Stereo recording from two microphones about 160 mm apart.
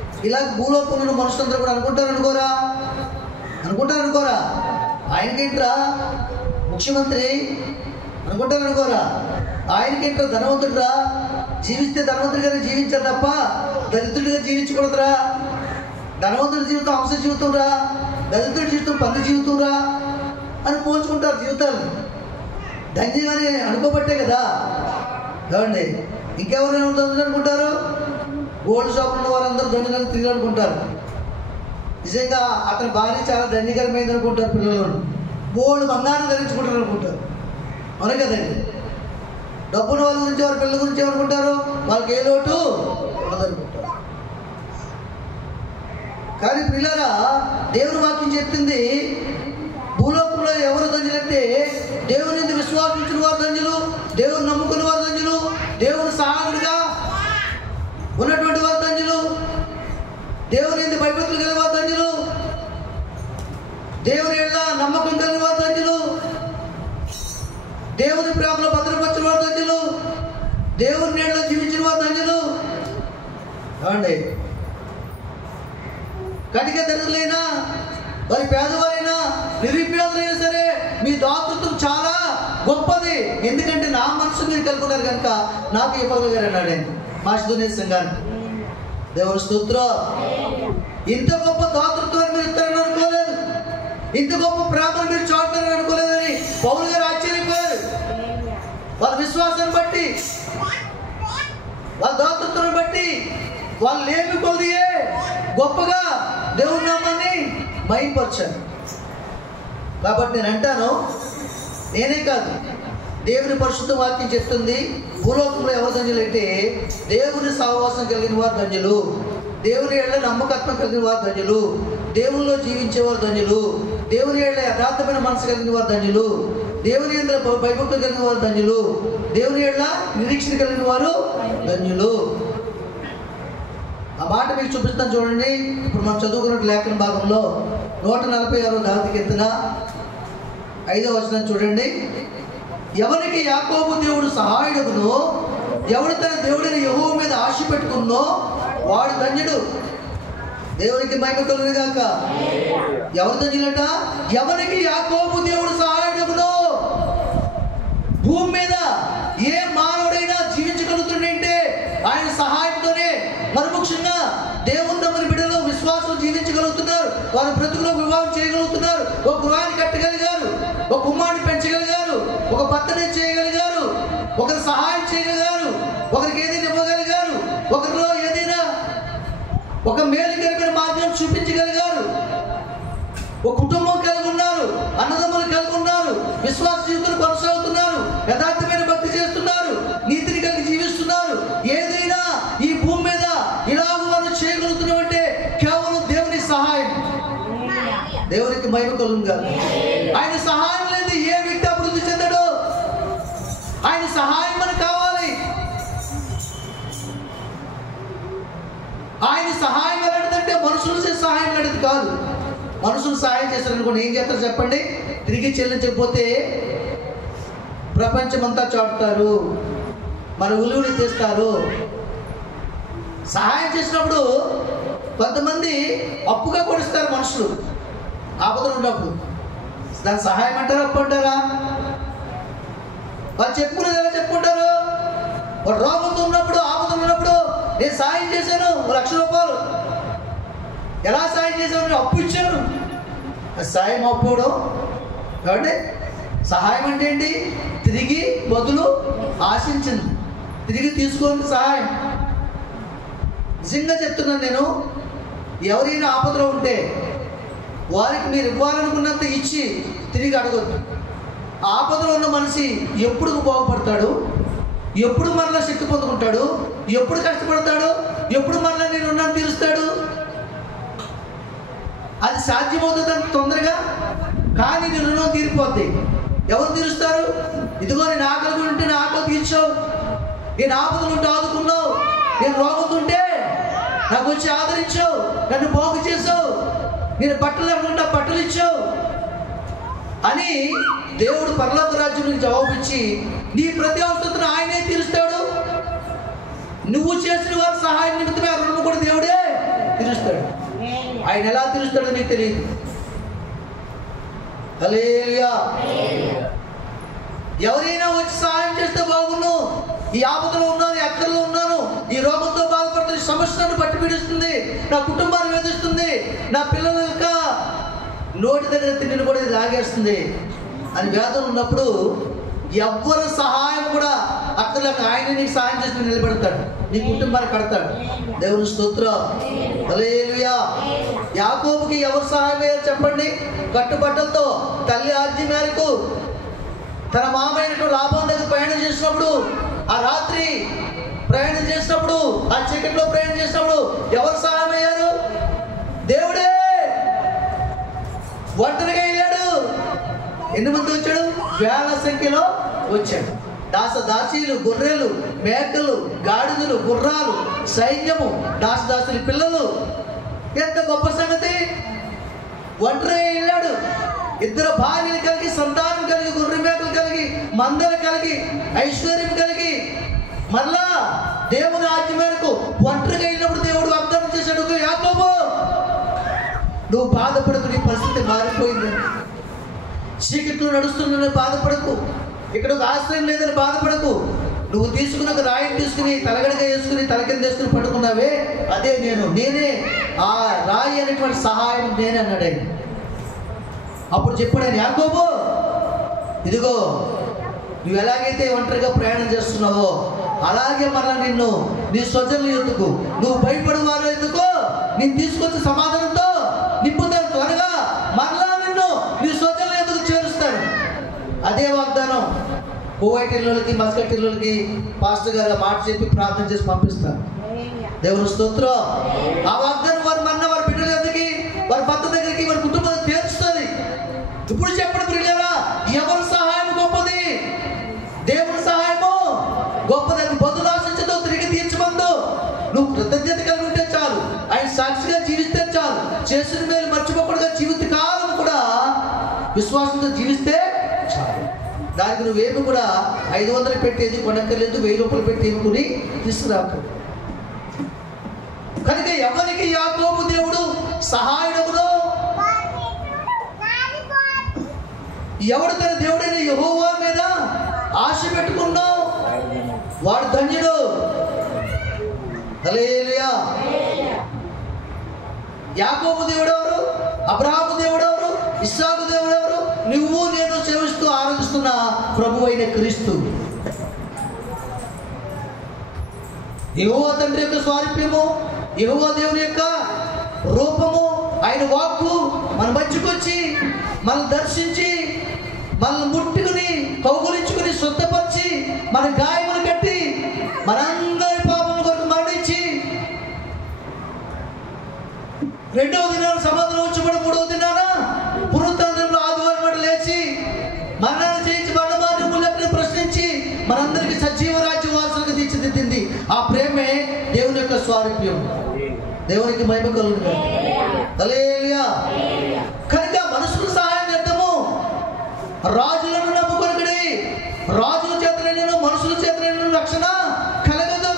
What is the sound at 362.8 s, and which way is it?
A man's voice, 35° left (ahead or behind).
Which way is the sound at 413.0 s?
35° left (ahead or behind).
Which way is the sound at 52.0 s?
35° left (ahead or behind).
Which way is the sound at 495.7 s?
35° left (ahead or behind).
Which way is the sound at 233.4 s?
35° left (ahead or behind).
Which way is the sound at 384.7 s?
35° left (ahead or behind).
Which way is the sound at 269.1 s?
35° left (ahead or behind).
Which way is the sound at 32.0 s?
35° left (ahead or behind).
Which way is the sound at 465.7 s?
35° left (ahead or behind).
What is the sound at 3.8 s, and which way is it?
Speech, 35° left (ahead or behind).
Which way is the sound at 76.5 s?
35° left (ahead or behind).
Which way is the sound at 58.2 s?
35° left (ahead or behind).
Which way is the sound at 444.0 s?
35° left (ahead or behind).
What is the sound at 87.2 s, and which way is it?
A man's voice, 35° left (ahead or behind).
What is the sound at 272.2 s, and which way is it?
A man's voice, 35° left (ahead or behind).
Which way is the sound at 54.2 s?
35° left (ahead or behind).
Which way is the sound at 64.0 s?
35° left (ahead or behind).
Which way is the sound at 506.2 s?
35° left (ahead or behind).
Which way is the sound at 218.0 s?
35° left (ahead or behind).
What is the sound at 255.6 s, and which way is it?
A man's voice, 35° left (ahead or behind).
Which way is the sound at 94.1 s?
35° left (ahead or behind).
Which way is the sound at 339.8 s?
35° left (ahead or behind).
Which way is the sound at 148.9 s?
35° left (ahead or behind).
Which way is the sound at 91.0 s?
35° left (ahead or behind).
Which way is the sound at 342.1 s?
35° left (ahead or behind).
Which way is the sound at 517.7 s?
35° left (ahead or behind).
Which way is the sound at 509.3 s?
35° left (ahead or behind).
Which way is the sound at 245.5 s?
35° left (ahead or behind).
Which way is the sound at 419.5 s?
35° left (ahead or behind).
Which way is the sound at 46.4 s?
35° left (ahead or behind).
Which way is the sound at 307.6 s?
35° left (ahead or behind).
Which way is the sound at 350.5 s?
35° left (ahead or behind).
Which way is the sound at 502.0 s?
35° left (ahead or behind).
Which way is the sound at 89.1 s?
35° left (ahead or behind).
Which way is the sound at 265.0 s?
35° left (ahead or behind).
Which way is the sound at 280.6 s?
35° left (ahead or behind).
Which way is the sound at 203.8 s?
35° left (ahead or behind).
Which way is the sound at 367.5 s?
35° left (ahead or behind).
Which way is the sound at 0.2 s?
35° left (ahead or behind).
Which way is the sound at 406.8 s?
35° left (ahead or behind).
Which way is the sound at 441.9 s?
35° left (ahead or behind).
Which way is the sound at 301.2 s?
35° left (ahead or behind).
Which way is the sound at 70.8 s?
35° left (ahead or behind).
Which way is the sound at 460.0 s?
35° left (ahead or behind).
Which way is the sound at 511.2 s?
35° left (ahead or behind).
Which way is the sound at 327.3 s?
35° left (ahead or behind).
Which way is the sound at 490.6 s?
35° left (ahead or behind).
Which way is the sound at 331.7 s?
35° left (ahead or behind).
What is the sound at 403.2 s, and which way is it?
Music, 35° left (ahead or behind).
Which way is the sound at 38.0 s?
35° left (ahead or behind).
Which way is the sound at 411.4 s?
35° left (ahead or behind).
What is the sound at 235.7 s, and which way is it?
A man's voice, 35° left (ahead or behind).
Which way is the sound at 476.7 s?
35° left (ahead or behind).